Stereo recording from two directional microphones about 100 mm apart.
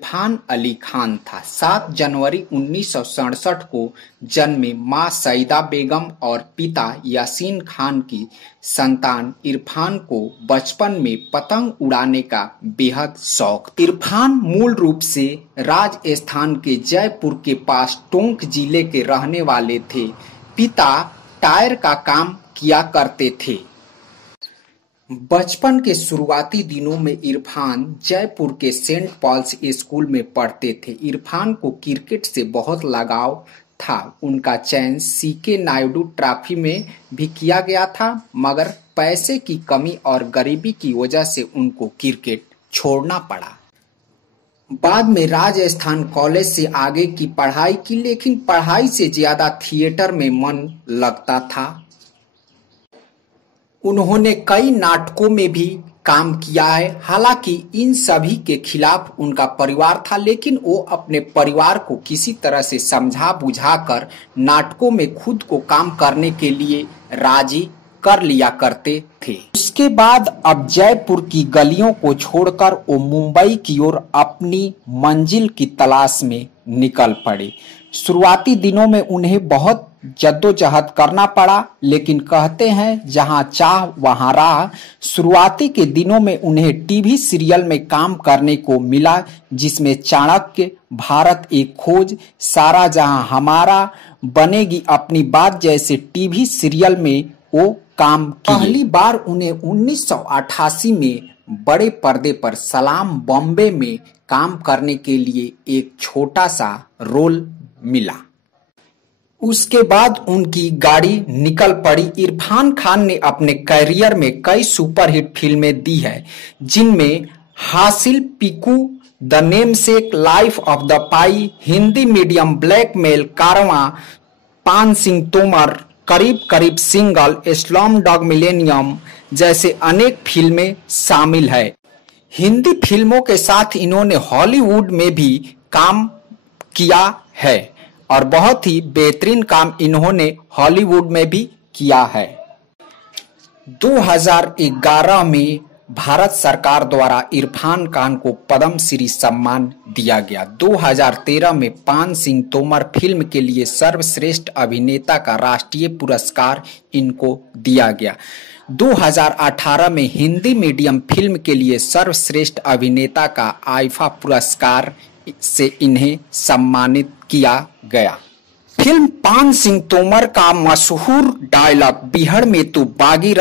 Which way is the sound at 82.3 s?
60° left (ahead or behind).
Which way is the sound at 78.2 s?
55° left (ahead or behind).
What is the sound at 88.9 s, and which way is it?
Speech, 75° left (ahead or behind).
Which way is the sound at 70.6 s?
60° left (ahead or behind).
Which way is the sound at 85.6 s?
65° left (ahead or behind).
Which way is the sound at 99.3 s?
40° left (ahead or behind).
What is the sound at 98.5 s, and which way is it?
Speech, 55° left (ahead or behind).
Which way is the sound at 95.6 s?
70° left (ahead or behind).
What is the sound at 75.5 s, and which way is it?
Speech, 60° left (ahead or behind).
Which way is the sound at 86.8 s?
65° left (ahead or behind).